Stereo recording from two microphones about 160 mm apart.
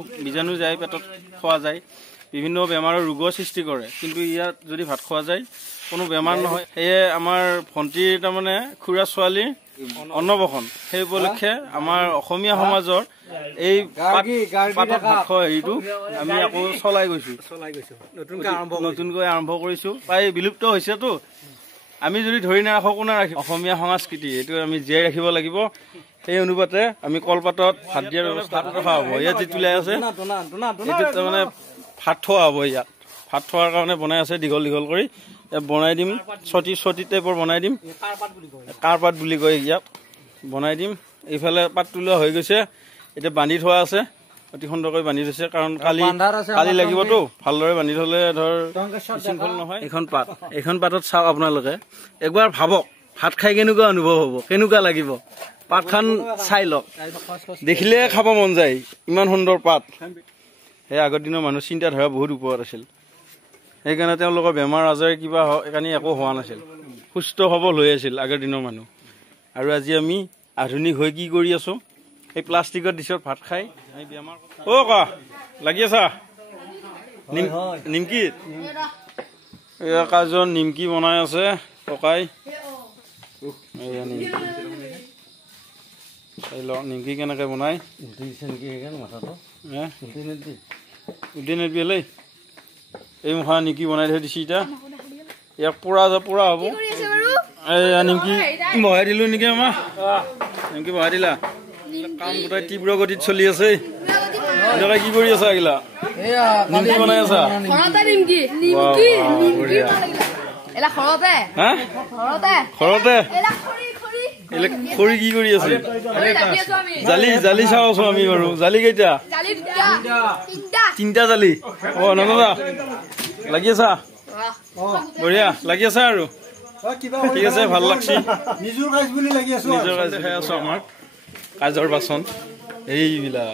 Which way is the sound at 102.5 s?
Centre (ahead or behind).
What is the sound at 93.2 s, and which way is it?
Speech, 5° left (ahead or behind).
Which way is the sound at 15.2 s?
10° right (ahead or behind).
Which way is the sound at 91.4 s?
5° left (ahead or behind).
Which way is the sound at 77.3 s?
5° left (ahead or behind).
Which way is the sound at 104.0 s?
55° right (ahead or behind).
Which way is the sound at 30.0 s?
20° left (ahead or behind).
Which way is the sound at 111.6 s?
5° left (ahead or behind).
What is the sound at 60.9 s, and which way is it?
A man's voice, 5° left (ahead or behind).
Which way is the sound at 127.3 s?
Centre (ahead or behind).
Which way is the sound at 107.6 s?
50° right (ahead or behind).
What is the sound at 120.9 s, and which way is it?
A man's voice, centre (ahead or behind).